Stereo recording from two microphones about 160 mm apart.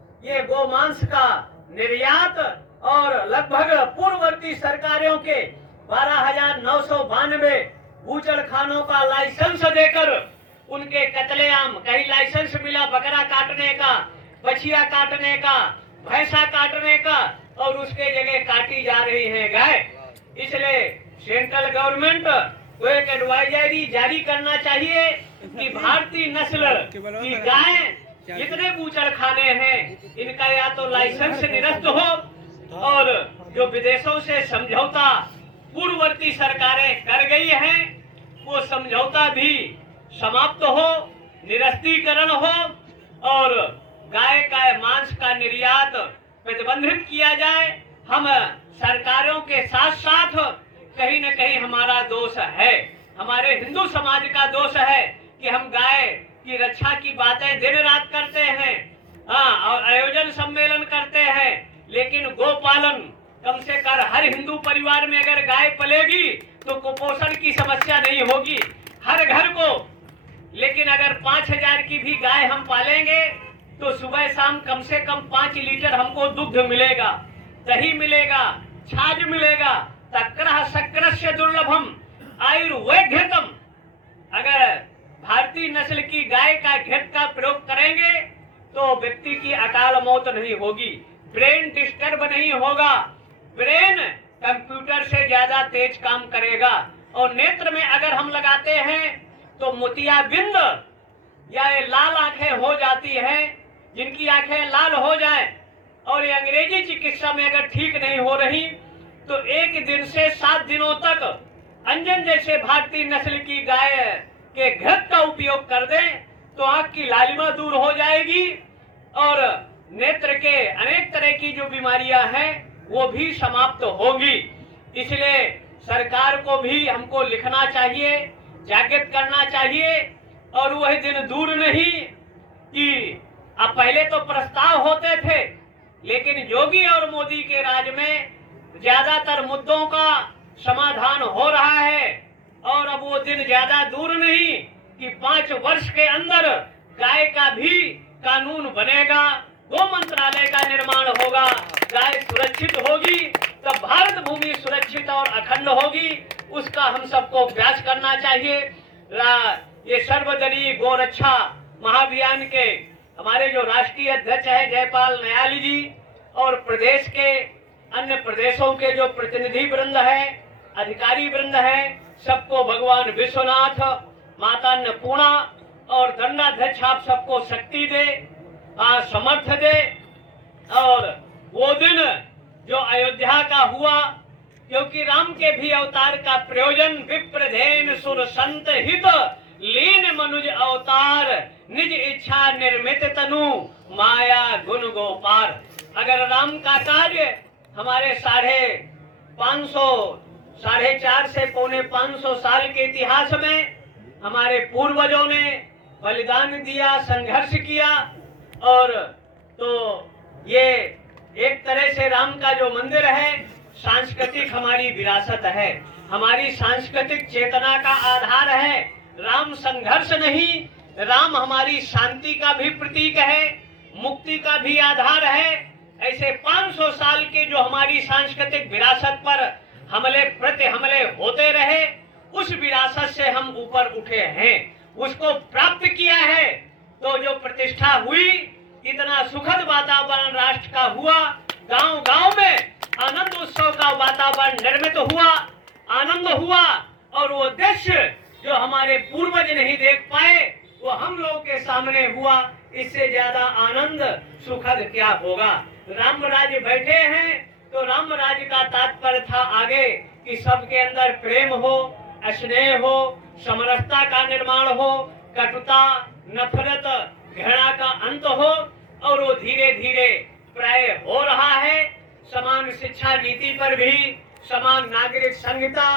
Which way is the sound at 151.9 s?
35° left (ahead or behind).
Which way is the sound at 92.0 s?
40° left (ahead or behind).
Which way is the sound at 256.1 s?
50° left (ahead or behind).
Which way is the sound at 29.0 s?
40° left (ahead or behind).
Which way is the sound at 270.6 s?
35° left (ahead or behind).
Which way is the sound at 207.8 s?
40° left (ahead or behind).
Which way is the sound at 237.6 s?
35° left (ahead or behind).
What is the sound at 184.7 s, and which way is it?
A man's voice, 35° left (ahead or behind).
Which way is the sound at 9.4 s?
30° left (ahead or behind).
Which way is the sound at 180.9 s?
40° left (ahead or behind).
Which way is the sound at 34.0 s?
45° left (ahead or behind).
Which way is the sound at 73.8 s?
35° left (ahead or behind).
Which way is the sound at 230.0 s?
40° left (ahead or behind).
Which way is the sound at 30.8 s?
50° left (ahead or behind).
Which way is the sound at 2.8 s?
30° left (ahead or behind).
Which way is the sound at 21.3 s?
35° left (ahead or behind).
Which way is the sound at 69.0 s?
40° left (ahead or behind).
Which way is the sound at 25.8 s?
35° left (ahead or behind).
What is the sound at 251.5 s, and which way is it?
A man's voice, 20° left (ahead or behind).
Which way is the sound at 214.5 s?
40° left (ahead or behind).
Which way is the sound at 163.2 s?
40° left (ahead or behind).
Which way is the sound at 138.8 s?
35° left (ahead or behind).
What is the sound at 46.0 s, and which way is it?
A man's voice, 40° left (ahead or behind).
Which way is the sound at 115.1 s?
35° left (ahead or behind).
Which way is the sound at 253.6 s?
35° left (ahead or behind).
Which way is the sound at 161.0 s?
35° left (ahead or behind).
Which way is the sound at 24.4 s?
45° left (ahead or behind).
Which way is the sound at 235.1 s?
35° left (ahead or behind).